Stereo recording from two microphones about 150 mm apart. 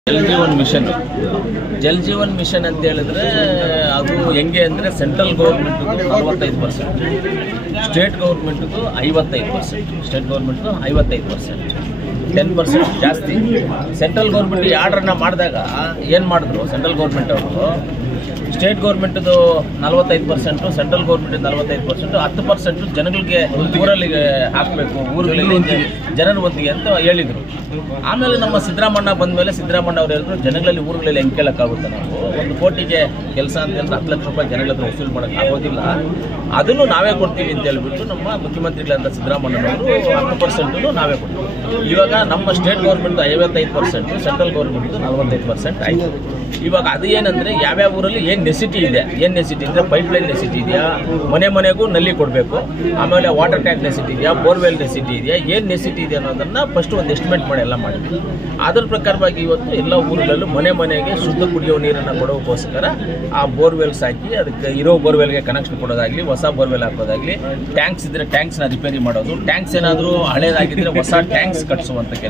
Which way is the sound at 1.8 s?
25° left (ahead or behind).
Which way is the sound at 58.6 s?
15° left (ahead or behind).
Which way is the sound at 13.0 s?
15° left (ahead or behind).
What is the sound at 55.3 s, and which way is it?
A man's voice, 10° left (ahead or behind).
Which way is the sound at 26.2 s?
15° left (ahead or behind).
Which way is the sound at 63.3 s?
15° left (ahead or behind).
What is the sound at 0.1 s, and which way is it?
Speech, 10° left (ahead or behind).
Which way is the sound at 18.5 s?
20° left (ahead or behind).